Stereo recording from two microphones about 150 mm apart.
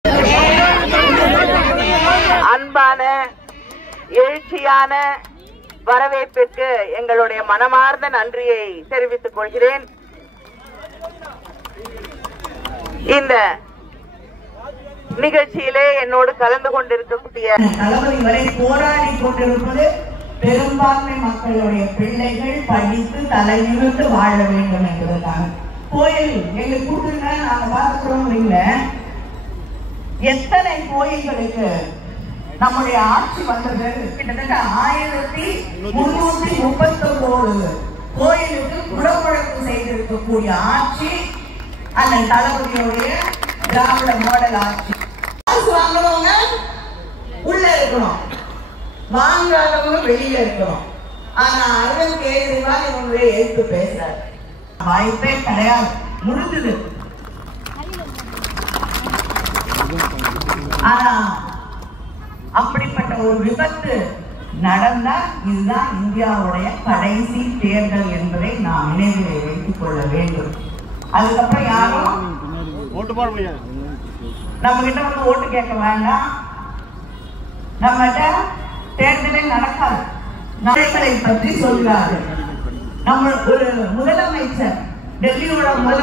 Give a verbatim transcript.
அன்பான எழுச்சியான வரவேற்பிற்கு எங்களுடைய மனமார்ந்த நன்றியை தெரிவித்துக் கொள்கிறேன். இந்த நிகழ்ச்சியிலே என்னோடு கலந்து கொண்டிருக்கக்கூடிய தளபதி வரை போராடி கொண்டிருப்பது பெரும்பான்மை மக்களுடைய பிள்ளைகள் படித்து தலைநிமிர்ந்து வாழ வேண்டும் என்பதுதான். கோயில் எங்க கூட்டுங்க நாங்க பார்க்கிறோம் இல்ல, எத்தனை கோயில்களுக்கு நம்முடைய ஆட்சி வந்தது? கிட்டத்தட்ட ஆயிரத்தி முன்னூத்தி முப்பத்தி ஒன்பது கோயிலுக்கு குடமுழக்கு செய்திருக்கக்கூடிய ஆட்சி அந்த தளபதியுடைய திராவிட மாடல் ஆட்சி. வாங்குறவங்க உள்ள இருக்கணும், வாங்காதவங்க வெளியில இருக்கணும். ஆனா அரவிந்த் கெஜ்ரிவால் இவங்களே எடுத்து பேசுறாரு. வாய்ப்பே கிடையாது, முடிஞ்சது. ஆனா அப்படிப்பட்ட ஒரு விபத்து நடந்தா இதுதான் இந்தியாவுடைய கடைசி தேர்தல் என்பதை நாம் நினைவிலே வைத்துக் கொள்ள வேண்டும். அதுக்கப்புறம் யாரும் ஓட்டு போட முடியாது. நம்ம கிட்ட வந்து ஓட்டு கேட்க வேண்டாம், நம்மகிட்ட தேர்தலே நடக்காது. நடைமுறை பற்றி சொல்கிறார்கள். நம்ம ஒரு முதலமைச்சர் டெல்லியோட முதல்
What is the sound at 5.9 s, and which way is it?
A man's voice, 5° right (ahead or behind).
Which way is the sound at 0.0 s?
70° left (ahead or behind).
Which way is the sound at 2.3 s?
5° right (ahead or behind).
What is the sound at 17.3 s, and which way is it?
A man's voice, 25° left (ahead or behind).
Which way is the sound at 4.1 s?
5° right (ahead or behind).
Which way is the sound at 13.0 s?
5° right (ahead or behind).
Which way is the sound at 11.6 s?
45° left (ahead or behind).